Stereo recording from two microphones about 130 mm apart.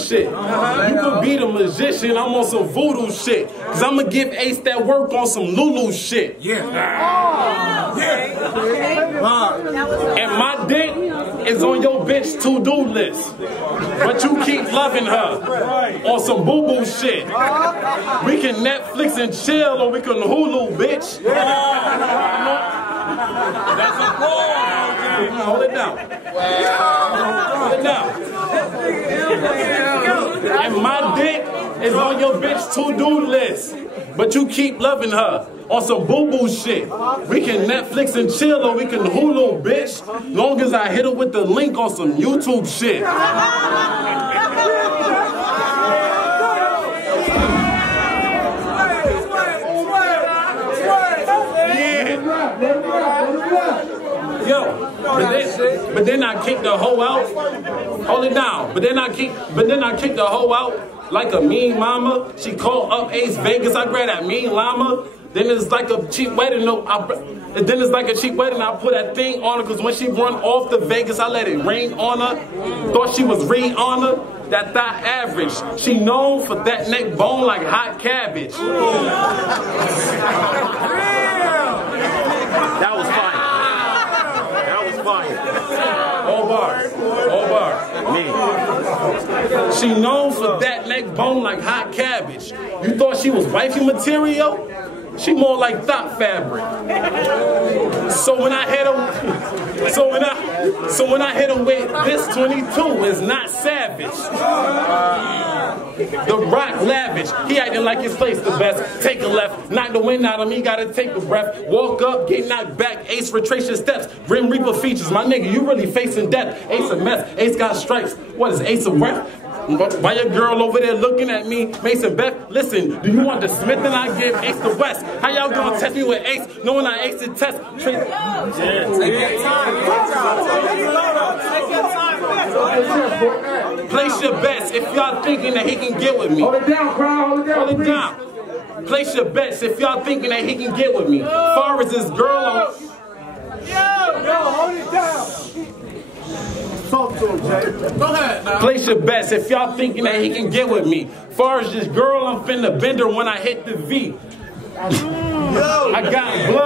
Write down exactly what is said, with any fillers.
shit. Uh-huh. You could be the magician, I'm on some voodoo shit. Cause I'ma give Ace that work on some Lulu shit. Yeah. Oh, yeah. Okay. Uh, and my dick is on your bitch to-do list. But you keep loving her on some boo-boo shit. We can Netflix and chill, or we can Hulu, bitch. That's a pause. Hold it down. Hold it down. And my dick is on your bitch to-do list. But you keep loving her on some boo-boo shit. We can Netflix and chill, or we can Hulu, bitch. Long as I hit her with the link on some YouTube shit. Yo, but then, but then I kick the hoe out. Hold it down. But then I kick, but then I kick the hoe out like a mean mama. She called up Ace Vegas. I grab that mean llama. Then it's like a cheap wedding. No, I, then it's like a cheap wedding. I put that thing on her because when she run off to Vegas, I let it rain on her. Thought she was re on her. That thigh average. She known for that neck bone like hot cabbage. That was fine. All bars, all bars, me. She known for that neck bone like hot cabbage. You thought she was wifey material? She more like thought fabric. So when I hit her, so when I, so when I hit her with this twenty-two, is not savage. The Rock lavish, he acting like his place the best. Take a left, knock the wind out of me, gotta take a breath. Walk up, get knocked back, Ace retrace your steps. Grim Reaper features, my nigga, you really facing death. Ace a mess, Ace got stripes. What is Ace a rep? Why your girl over there looking at me? Mason Beth, listen, do you want the Smith and I give Ace the West? How y'all gonna test me with Ace, knowing I Ace the test? Take your time, take your time. Place your bets if y'all thinking that he can get with me. Hold it down, crowd, hold it down, hold it down. Place your bets if y'all thinking that he can get with me. Far as this girl on... Yo, yo, hold it down. Talk to him, Jay. Go ahead, man. Place your bets if y'all thinking that he can get with me. Far as this girl, I'm finna bend her when I hit the V. Yo. I got blood.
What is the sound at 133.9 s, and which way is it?
A man's voice, centre (ahead or behind).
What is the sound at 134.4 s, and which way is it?
A man's voice, centre (ahead or behind).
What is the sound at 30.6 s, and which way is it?
A man's voice, centre (ahead or behind).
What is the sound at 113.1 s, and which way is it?
A man's voice, centre (ahead or behind).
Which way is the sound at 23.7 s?
50° left (ahead or behind).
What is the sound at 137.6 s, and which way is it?
A man's voice, centre (ahead or behind).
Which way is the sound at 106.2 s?
5° right (ahead or behind).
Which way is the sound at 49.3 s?
20° left (ahead or behind).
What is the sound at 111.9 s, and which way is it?
A man's voice, 10° right (ahead or behind).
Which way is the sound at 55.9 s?
Centre (ahead or behind).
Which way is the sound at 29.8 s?
15° left (ahead or behind).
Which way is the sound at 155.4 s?
30° left (ahead or behind).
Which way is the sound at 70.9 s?
Centre (ahead or behind).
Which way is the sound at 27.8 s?
Centre (ahead or behind).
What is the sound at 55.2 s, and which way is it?
Chatter, 15° left (ahead or behind).